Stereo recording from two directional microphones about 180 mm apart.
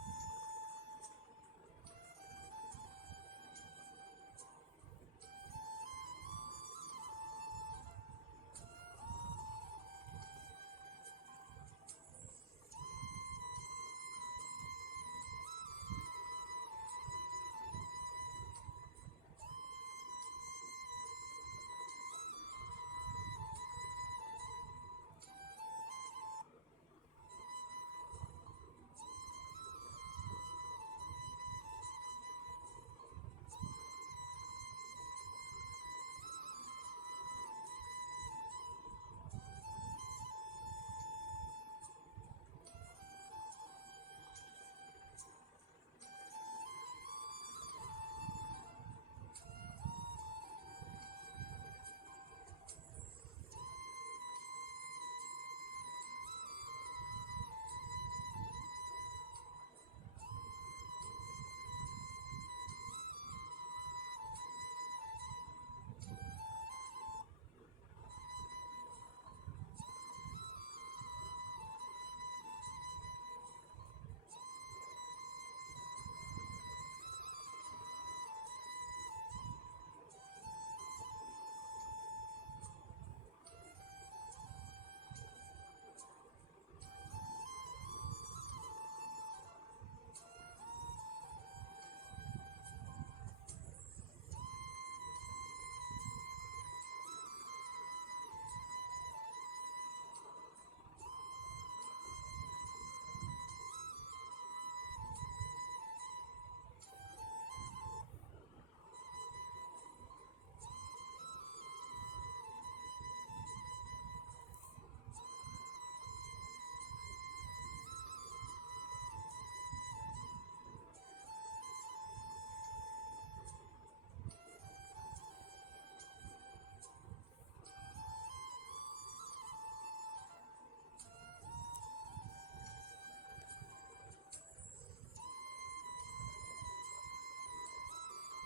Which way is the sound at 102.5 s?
55° right (ahead or behind).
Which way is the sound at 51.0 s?
60° right (ahead or behind).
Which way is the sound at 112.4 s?
50° right (ahead or behind).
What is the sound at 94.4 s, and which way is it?
Music, 55° right (ahead or behind).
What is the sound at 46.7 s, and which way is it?
Music, 55° right (ahead or behind).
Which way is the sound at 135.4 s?
55° right (ahead or behind).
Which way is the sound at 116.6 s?
55° right (ahead or behind).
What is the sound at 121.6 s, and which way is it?
Music, 55° right (ahead or behind).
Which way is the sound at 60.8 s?
55° right (ahead or behind).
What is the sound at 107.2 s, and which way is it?
Music, 55° right (ahead or behind).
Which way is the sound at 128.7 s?
55° right (ahead or behind).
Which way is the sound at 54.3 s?
55° right (ahead or behind).